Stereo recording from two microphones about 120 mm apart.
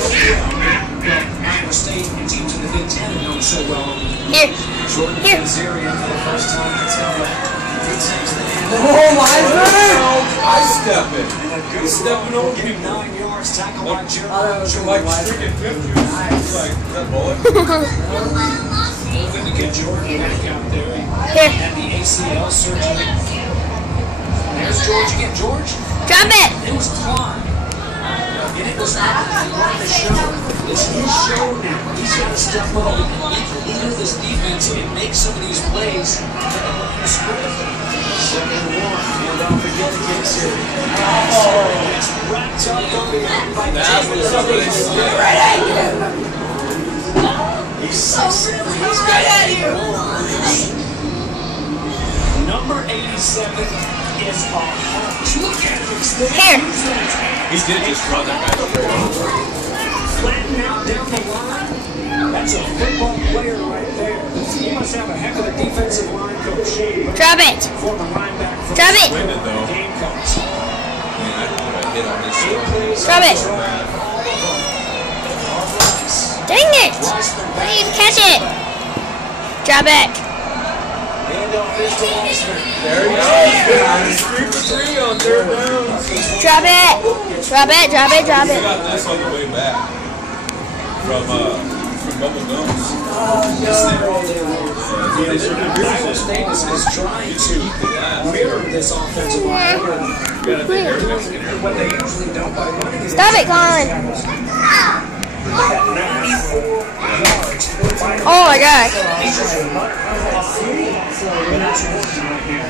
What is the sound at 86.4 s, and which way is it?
A woman's voice, 15° left (ahead or behind).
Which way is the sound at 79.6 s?
5° left (ahead or behind).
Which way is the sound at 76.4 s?
5° right (ahead or behind).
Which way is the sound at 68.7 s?
10° left (ahead or behind).